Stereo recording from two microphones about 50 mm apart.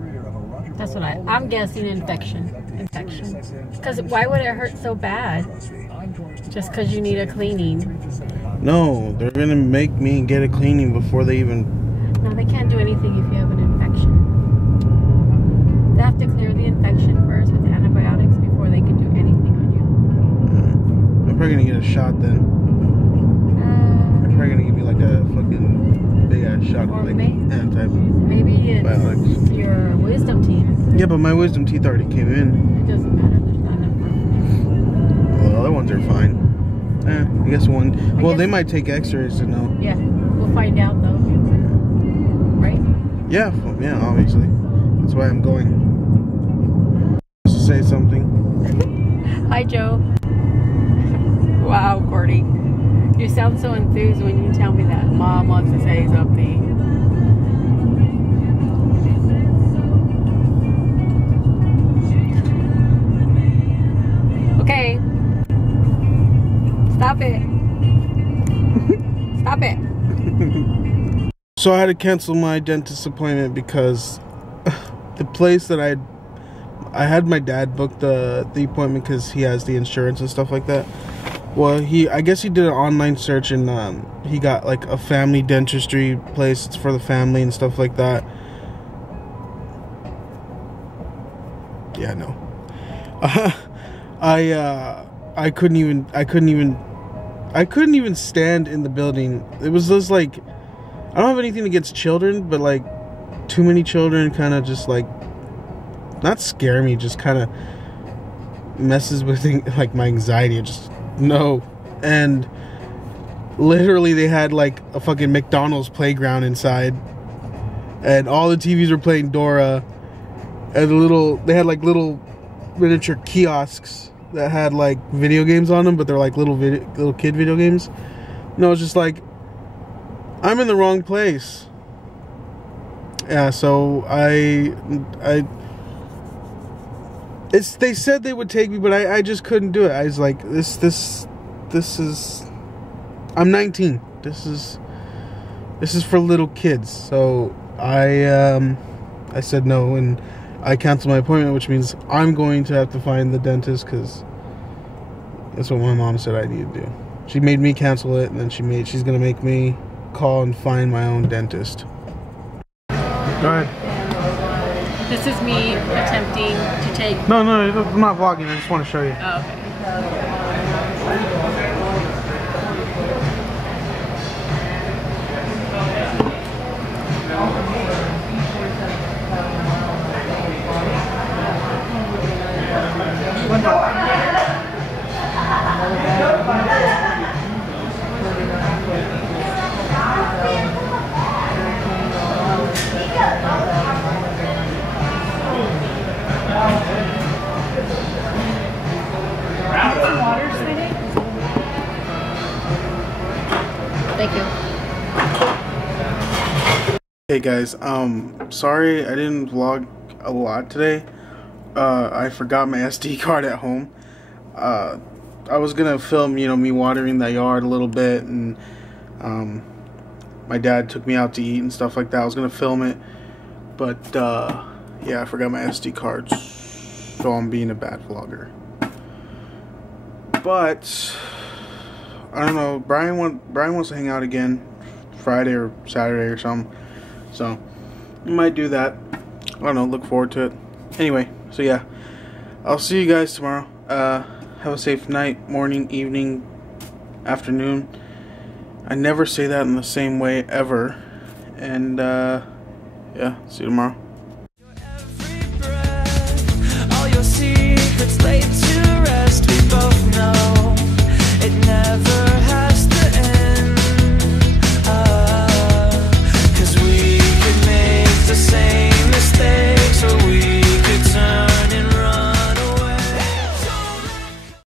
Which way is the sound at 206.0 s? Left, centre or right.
Centre.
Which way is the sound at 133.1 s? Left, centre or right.
Centre.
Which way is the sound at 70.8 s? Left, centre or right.
Left.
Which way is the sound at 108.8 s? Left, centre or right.
Centre.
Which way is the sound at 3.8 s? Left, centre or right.
Centre.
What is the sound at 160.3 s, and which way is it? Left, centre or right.
Speech, centre.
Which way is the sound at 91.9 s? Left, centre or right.
Centre.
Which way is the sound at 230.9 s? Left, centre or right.
Centre.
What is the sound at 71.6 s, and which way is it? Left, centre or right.
Speech, centre.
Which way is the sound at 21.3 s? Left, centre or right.
Centre.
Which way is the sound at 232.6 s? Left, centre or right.
Centre.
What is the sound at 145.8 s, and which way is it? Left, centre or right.
Speech, centre.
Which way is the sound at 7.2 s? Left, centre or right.
Centre.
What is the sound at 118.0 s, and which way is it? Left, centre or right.
Speech, centre.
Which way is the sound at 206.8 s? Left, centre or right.
Centre.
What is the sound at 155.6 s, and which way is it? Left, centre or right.
Speech, centre.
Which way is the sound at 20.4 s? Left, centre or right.
Centre.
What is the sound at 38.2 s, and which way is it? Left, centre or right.
Speech, centre.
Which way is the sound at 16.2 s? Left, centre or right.
Left.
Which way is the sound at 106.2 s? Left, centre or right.
Centre.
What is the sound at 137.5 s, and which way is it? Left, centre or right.
Speech, centre.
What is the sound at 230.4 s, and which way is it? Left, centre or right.
Speech, centre.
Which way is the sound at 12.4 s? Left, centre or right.
Left.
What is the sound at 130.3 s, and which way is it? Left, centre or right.
Speech, centre.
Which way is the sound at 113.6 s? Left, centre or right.
Centre.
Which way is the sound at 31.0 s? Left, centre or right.
Centre.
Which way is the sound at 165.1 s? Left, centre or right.
Centre.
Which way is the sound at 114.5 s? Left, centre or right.
Centre.